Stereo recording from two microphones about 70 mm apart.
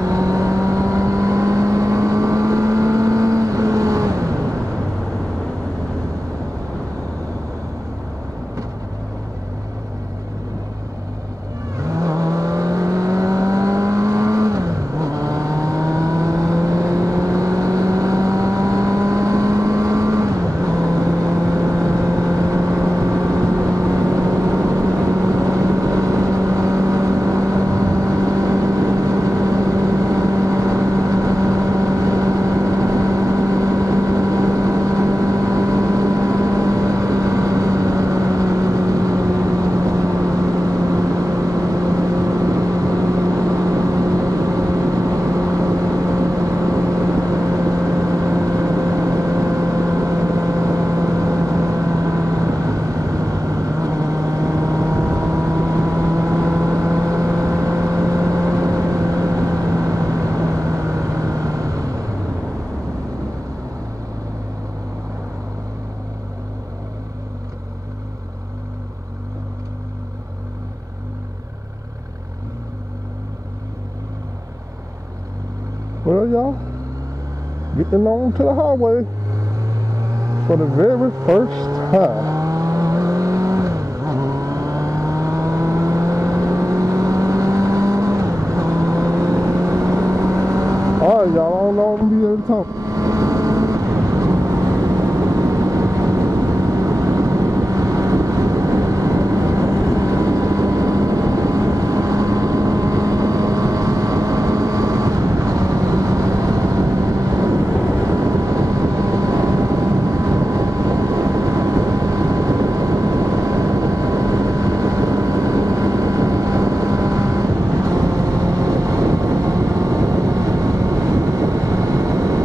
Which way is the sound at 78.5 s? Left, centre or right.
Right.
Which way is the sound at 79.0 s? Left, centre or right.
Right.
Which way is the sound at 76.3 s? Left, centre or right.
Right.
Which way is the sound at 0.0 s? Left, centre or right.
Right.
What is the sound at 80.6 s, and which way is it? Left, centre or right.
Speech, right.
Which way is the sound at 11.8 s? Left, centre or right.
Right.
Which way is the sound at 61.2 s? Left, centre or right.
Right.